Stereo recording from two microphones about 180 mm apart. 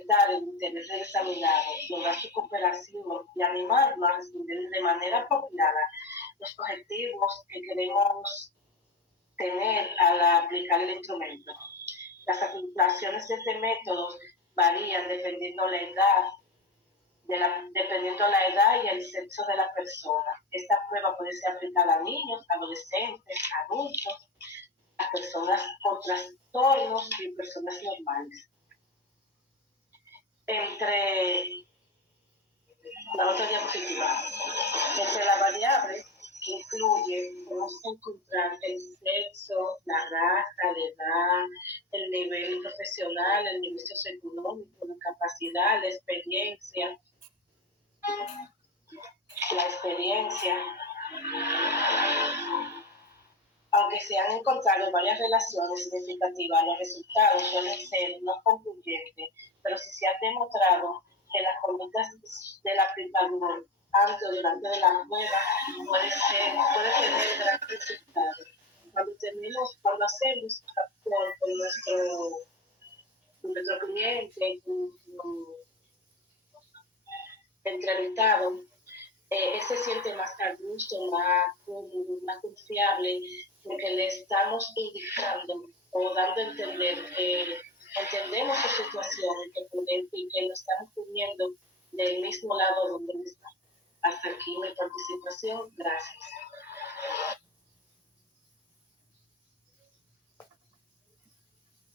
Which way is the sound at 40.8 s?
10° right (ahead or behind).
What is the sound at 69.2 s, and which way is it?
Speech, 10° right (ahead or behind).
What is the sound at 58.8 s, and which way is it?
Music, 10° right (ahead or behind).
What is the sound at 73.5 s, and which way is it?
Speech, 10° right (ahead or behind).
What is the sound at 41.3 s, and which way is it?
Music, 15° right (ahead or behind).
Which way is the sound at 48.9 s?
15° right (ahead or behind).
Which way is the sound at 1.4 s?
15° right (ahead or behind).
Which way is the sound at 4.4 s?
15° right (ahead or behind).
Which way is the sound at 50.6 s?
60° left (ahead or behind).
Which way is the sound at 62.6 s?
15° right (ahead or behind).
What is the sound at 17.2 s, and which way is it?
Speech, 15° right (ahead or behind).